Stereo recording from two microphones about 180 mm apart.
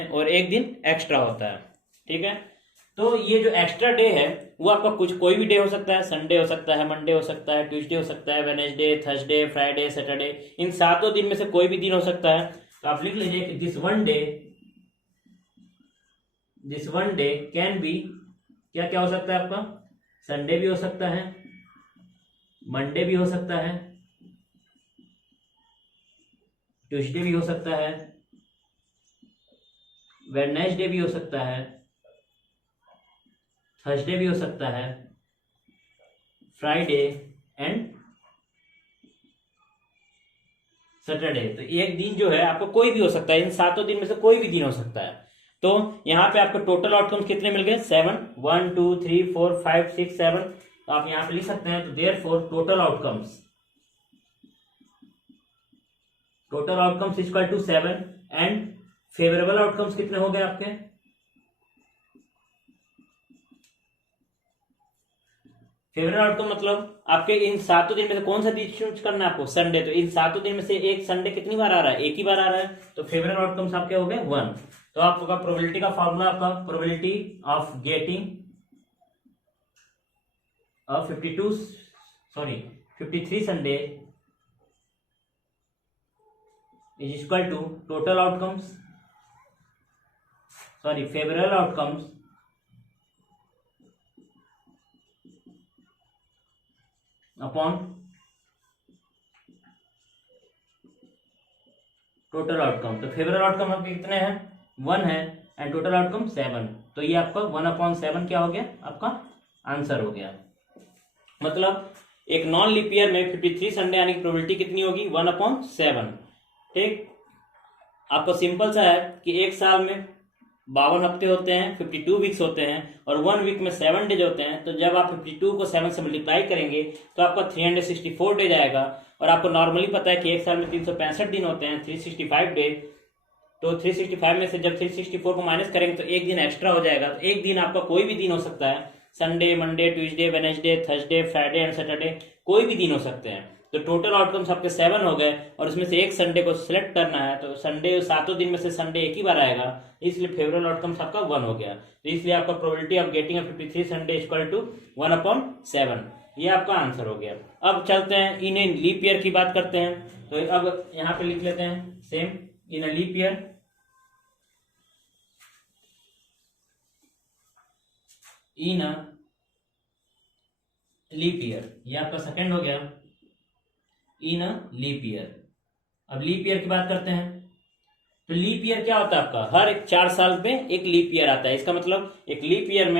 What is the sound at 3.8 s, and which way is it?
Speech, 35° left (ahead or behind).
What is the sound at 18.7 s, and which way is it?
Speech, 15° left (ahead or behind).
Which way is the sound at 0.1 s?
45° left (ahead or behind).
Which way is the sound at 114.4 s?
35° left (ahead or behind).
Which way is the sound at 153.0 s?
25° left (ahead or behind).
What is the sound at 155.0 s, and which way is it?
Speech, 35° left (ahead or behind).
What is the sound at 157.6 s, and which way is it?
Speech, 35° left (ahead or behind).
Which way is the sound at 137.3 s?
50° left (ahead or behind).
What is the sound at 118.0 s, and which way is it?
Speech, 35° left (ahead or behind).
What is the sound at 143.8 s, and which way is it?
Speech, 30° left (ahead or behind).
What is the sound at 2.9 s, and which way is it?
Speech, 20° left (ahead or behind).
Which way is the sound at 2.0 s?
40° left (ahead or behind).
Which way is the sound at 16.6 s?
20° left (ahead or behind).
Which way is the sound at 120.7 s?
40° left (ahead or behind).